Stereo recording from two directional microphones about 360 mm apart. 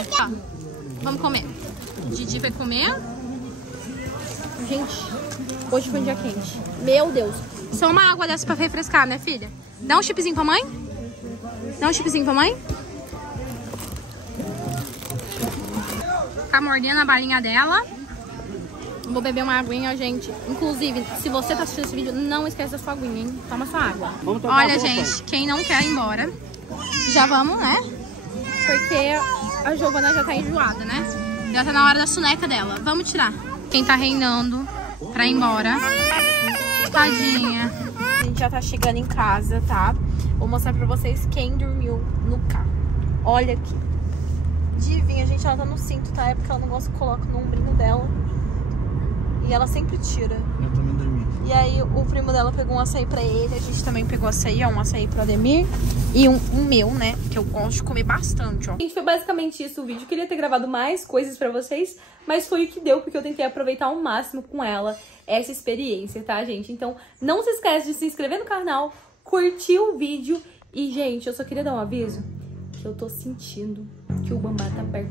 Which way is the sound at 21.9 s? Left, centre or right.
Centre.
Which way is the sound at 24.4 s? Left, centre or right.
Centre.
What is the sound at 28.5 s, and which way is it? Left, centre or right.
Cat, right.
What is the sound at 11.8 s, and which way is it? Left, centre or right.
A woman's voice, centre.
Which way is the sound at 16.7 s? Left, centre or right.
Centre.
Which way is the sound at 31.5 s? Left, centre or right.
Centre.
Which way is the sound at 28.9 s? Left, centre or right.
Centre.